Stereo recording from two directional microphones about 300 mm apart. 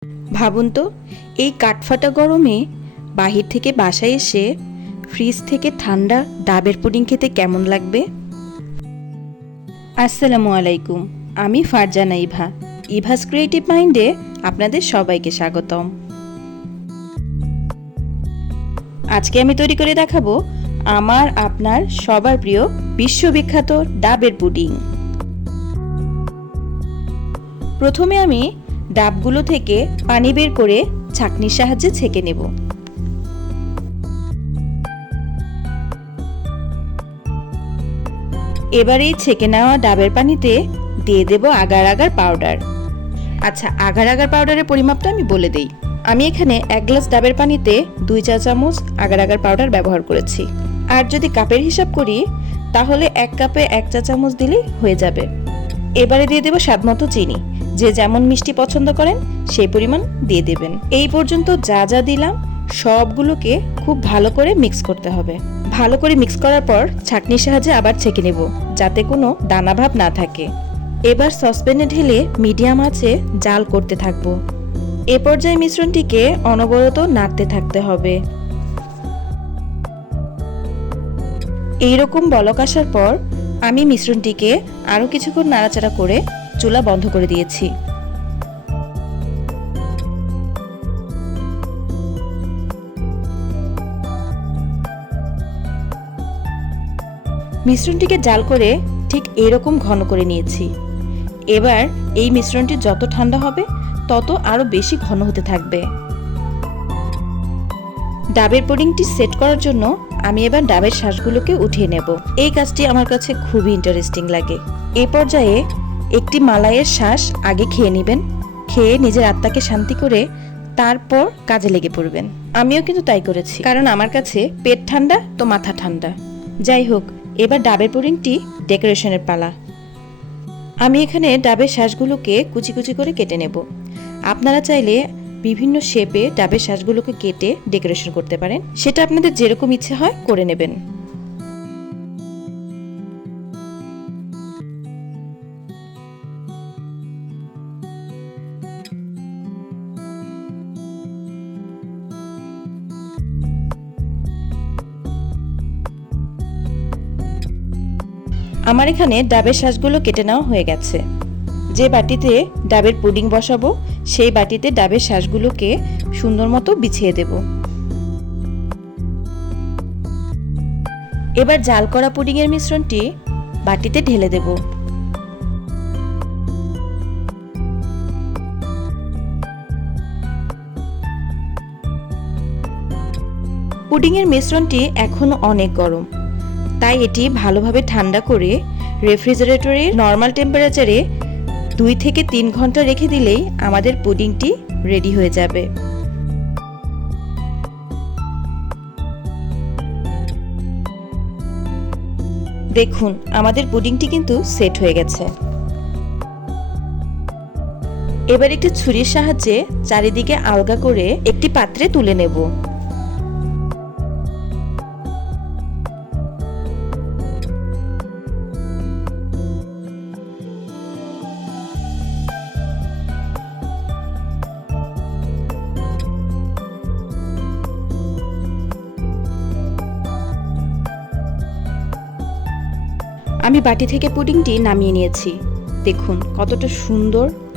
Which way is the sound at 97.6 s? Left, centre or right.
Left.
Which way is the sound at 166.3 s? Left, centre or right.
Left.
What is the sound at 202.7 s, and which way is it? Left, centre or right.
A woman's voice, left.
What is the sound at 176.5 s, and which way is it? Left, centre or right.
Music, centre.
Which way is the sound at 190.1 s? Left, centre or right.
Left.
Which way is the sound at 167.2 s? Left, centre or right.
Centre.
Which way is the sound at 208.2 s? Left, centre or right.
Left.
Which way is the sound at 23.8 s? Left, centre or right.
Left.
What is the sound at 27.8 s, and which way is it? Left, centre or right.
Speech, left.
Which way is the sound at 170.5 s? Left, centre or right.
Centre.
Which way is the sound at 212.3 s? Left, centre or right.
Centre.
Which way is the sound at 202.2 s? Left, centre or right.
Centre.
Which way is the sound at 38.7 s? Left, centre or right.
Left.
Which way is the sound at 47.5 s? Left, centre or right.
Left.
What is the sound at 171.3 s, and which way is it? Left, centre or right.
A woman's voice, left.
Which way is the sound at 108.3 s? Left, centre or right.
Left.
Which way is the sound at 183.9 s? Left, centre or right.
Left.